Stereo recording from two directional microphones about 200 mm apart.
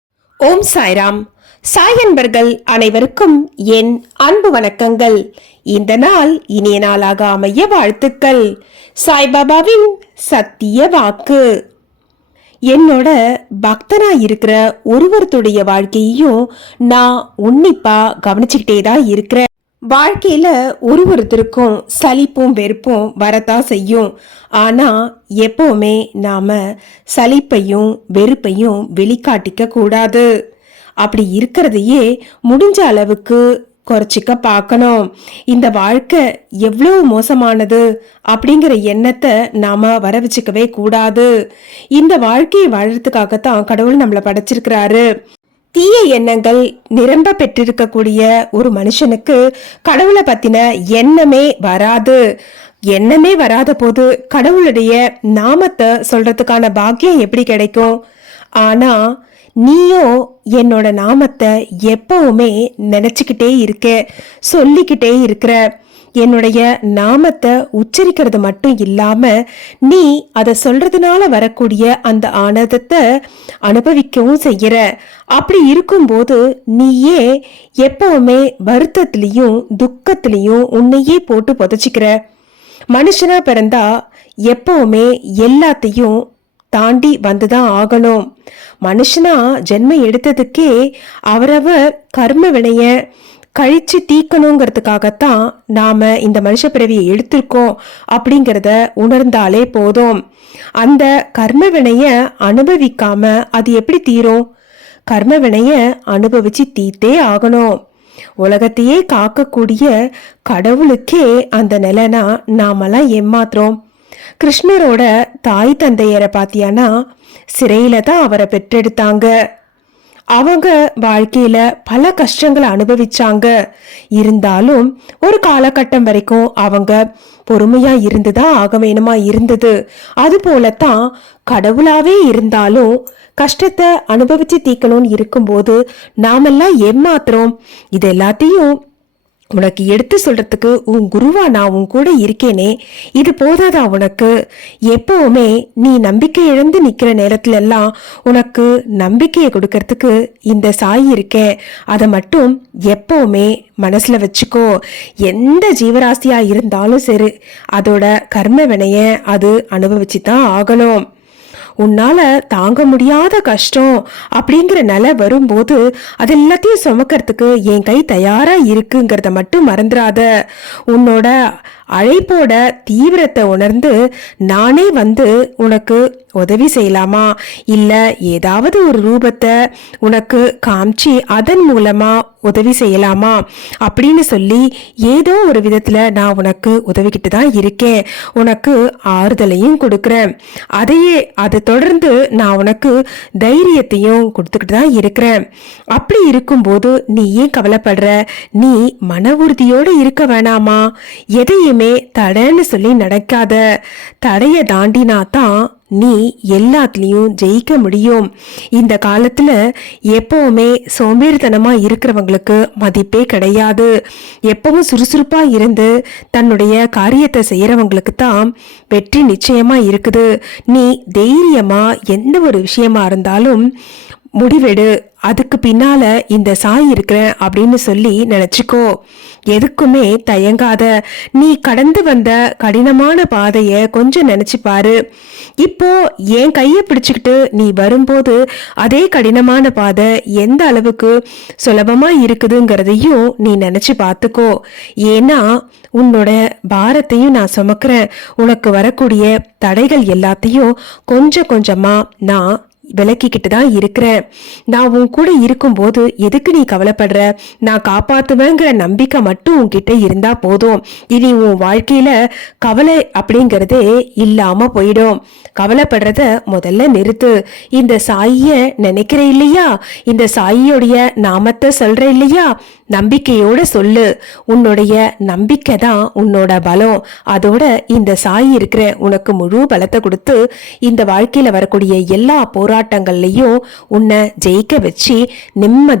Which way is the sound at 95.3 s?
40° left (ahead or behind).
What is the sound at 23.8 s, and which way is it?
Speech, 30° left (ahead or behind).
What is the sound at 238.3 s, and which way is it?
A woman's voice, 50° left (ahead or behind).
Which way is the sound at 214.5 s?
45° left (ahead or behind).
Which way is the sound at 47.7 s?
35° left (ahead or behind).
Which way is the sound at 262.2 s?
40° left (ahead or behind).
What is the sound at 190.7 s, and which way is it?
Speech, 50° left (ahead or behind).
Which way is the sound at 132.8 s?
30° left (ahead or behind).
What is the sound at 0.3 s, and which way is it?
A woman's voice, 40° left (ahead or behind).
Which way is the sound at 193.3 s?
35° left (ahead or behind).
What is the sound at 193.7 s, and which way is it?
Speech, 45° left (ahead or behind).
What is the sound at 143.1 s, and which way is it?
A woman's voice, 45° left (ahead or behind).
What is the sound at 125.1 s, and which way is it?
Speech, 35° left (ahead or behind).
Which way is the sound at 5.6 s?
35° left (ahead or behind).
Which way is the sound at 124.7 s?
25° left (ahead or behind).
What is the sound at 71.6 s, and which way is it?
A woman's voice, 35° left (ahead or behind).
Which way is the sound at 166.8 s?
40° left (ahead or behind).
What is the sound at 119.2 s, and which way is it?
Speech, 35° left (ahead or behind).